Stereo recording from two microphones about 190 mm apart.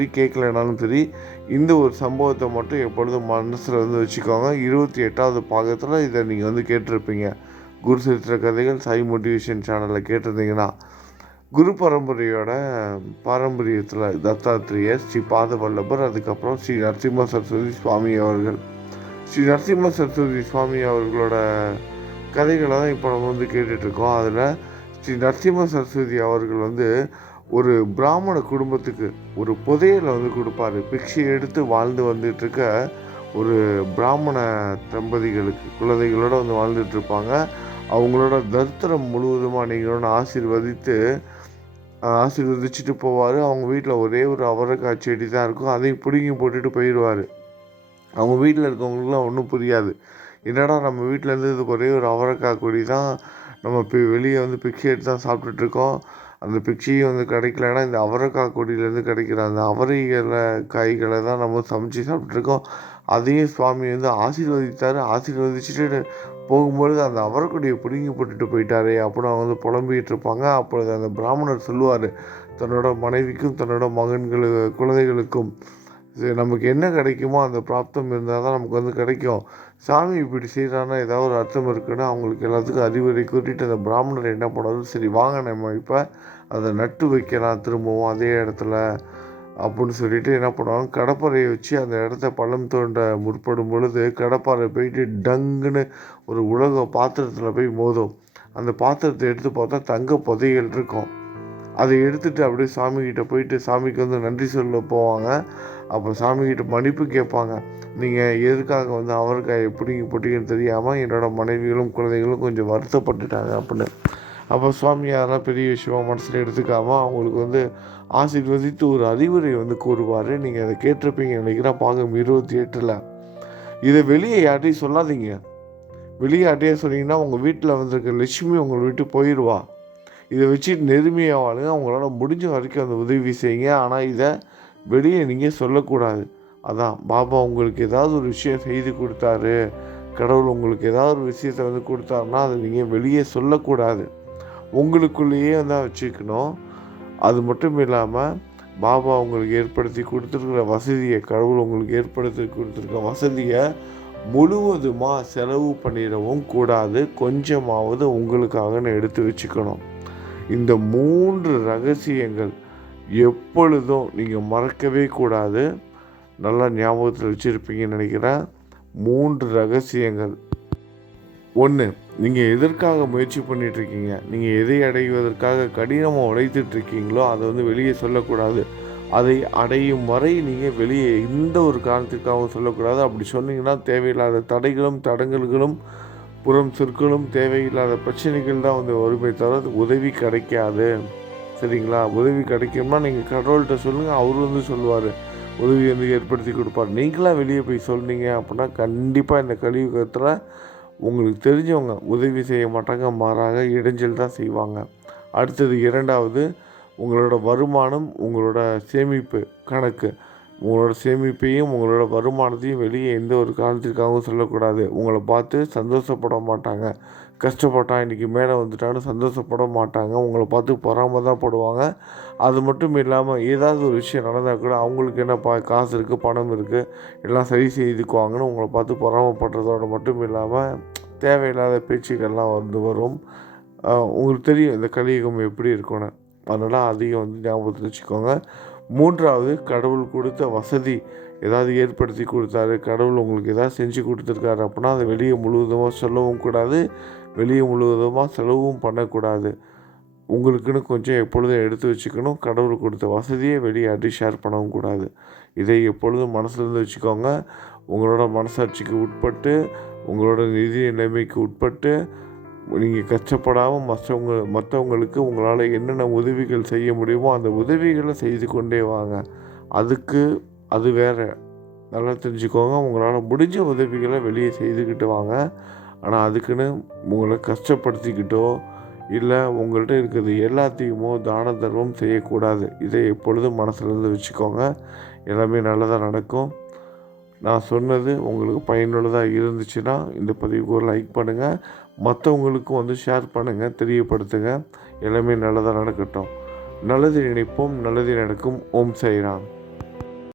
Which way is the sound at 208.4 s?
35° right (ahead or behind).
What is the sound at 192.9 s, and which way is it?
Speech, 40° right (ahead or behind).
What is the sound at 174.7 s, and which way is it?
Speech, 50° right (ahead or behind).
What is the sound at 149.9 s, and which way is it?
Speech, 15° right (ahead or behind).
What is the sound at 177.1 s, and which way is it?
Speech, 35° right (ahead or behind).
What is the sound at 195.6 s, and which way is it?
Speech, 30° right (ahead or behind).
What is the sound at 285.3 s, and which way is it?
Speech, 20° right (ahead or behind).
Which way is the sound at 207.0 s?
45° right (ahead or behind).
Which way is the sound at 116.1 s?
25° right (ahead or behind).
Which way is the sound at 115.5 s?
25° right (ahead or behind).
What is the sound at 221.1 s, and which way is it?
Speech, 40° right (ahead or behind).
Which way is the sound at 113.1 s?
25° right (ahead or behind).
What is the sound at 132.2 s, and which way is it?
Speech, 20° right (ahead or behind).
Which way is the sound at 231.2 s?
25° right (ahead or behind).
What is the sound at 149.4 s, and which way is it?
Speech, 25° right (ahead or behind).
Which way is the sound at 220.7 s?
60° right (ahead or behind).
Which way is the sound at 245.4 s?
40° right (ahead or behind).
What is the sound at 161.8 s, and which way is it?
Speech, 10° right (ahead or behind).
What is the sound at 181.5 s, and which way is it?
Speech, 30° right (ahead or behind).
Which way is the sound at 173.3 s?
30° right (ahead or behind).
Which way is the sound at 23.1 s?
10° right (ahead or behind).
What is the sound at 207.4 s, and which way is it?
Speech, 30° right (ahead or behind).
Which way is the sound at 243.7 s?
30° right (ahead or behind).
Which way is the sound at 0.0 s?
15° right (ahead or behind).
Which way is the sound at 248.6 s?
20° right (ahead or behind).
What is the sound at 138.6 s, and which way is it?
Speech, 15° right (ahead or behind).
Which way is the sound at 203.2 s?
50° right (ahead or behind).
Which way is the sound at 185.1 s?
35° right (ahead or behind).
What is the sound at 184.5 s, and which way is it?
Speech, 30° right (ahead or behind).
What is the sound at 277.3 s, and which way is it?
Speech, 30° right (ahead or behind).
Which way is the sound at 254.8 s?
25° right (ahead or behind).